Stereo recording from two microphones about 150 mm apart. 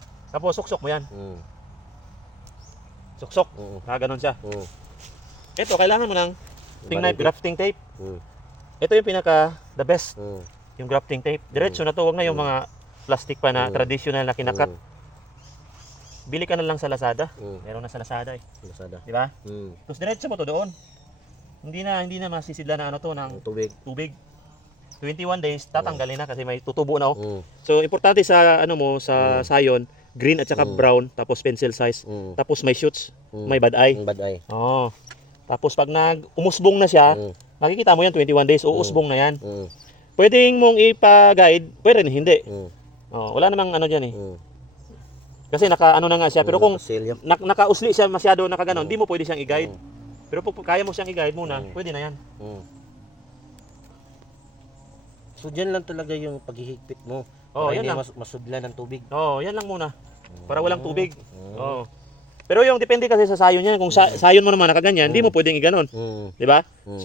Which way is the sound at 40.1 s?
60° left (ahead or behind).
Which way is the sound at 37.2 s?
35° left (ahead or behind).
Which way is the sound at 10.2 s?
20° left (ahead or behind).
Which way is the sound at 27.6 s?
60° left (ahead or behind).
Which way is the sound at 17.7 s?
5° right (ahead or behind).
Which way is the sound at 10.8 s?
5° left (ahead or behind).